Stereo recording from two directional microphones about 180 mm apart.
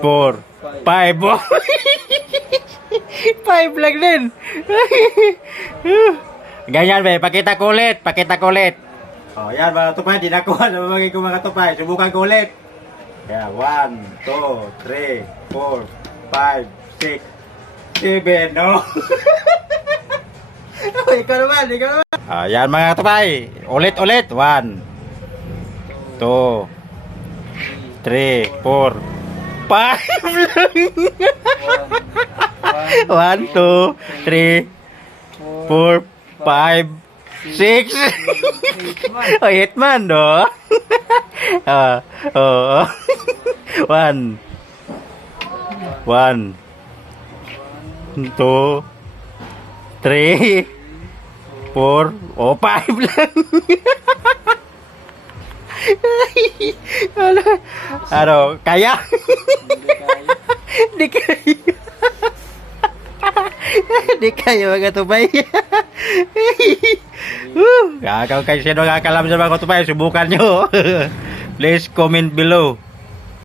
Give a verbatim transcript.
four, five. Oh. Five lang din. Ganyan ba, pakita ko ulit, pakita ko ulit. Oh, yan mga tupay, di nakuha na mamagay ko mga tupay. Subukan ko ulit. Yeah, one, two, three, four, five, six, seven, no? Oh, ikaw naman, ikaw naman. Ah, yan mga tupay. Ulit, ulit. One, two, three, four, five. One, two, three, four, five, six. Oh, eight man, no? Oh, oh. One, one, two, three, four, oh, five lang. Ano, ano, kaya? Hindi kaya. Hindi kaya mga tupay. Kakaw kayo sino kakalam sa mga tupay, subukan nyo. Please comment below.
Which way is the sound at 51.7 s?
5° left (ahead or behind).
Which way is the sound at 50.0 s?
5° left (ahead or behind).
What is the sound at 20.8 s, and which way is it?
A woman's voice, 20° left (ahead or behind).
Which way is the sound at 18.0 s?
15° left (ahead or behind).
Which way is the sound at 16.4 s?
15° left (ahead or behind).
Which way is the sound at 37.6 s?
Centre (ahead or behind).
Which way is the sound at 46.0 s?
Centre (ahead or behind).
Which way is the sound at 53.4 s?
20° left (ahead or behind).